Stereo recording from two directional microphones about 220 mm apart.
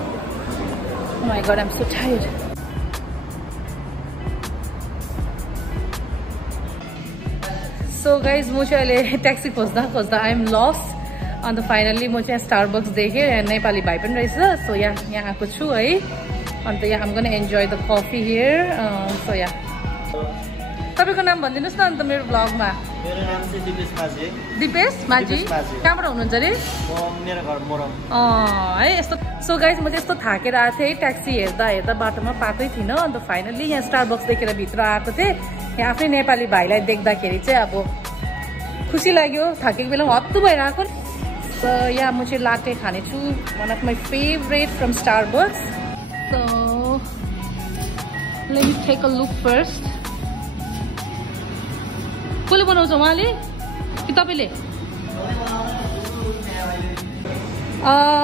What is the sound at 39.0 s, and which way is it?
A woman's voice, 10° left (ahead or behind).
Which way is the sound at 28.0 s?
25° right (ahead or behind).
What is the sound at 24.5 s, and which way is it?
A woman's voice, 15° right (ahead or behind).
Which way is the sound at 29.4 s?
5° left (ahead or behind).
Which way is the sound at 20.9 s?
5° right (ahead or behind).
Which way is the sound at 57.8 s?
5° left (ahead or behind).